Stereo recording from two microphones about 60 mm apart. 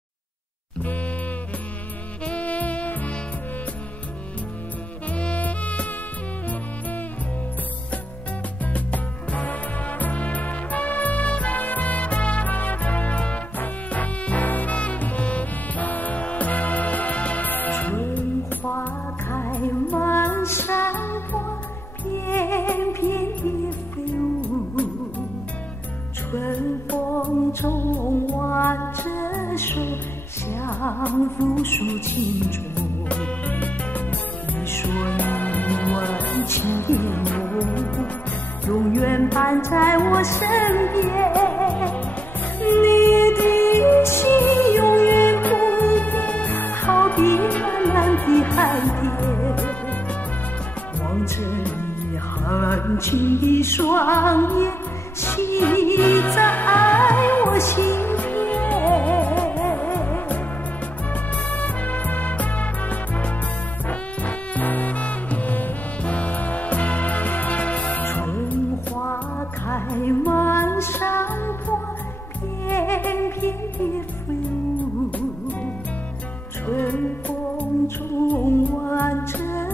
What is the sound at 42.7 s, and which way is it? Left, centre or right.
Music, left.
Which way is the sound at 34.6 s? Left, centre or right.
Left.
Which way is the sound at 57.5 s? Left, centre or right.
Left.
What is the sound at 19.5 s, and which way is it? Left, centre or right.
Music, left.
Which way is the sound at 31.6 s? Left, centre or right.
Left.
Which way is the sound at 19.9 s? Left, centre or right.
Left.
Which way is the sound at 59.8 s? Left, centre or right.
Left.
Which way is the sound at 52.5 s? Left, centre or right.
Left.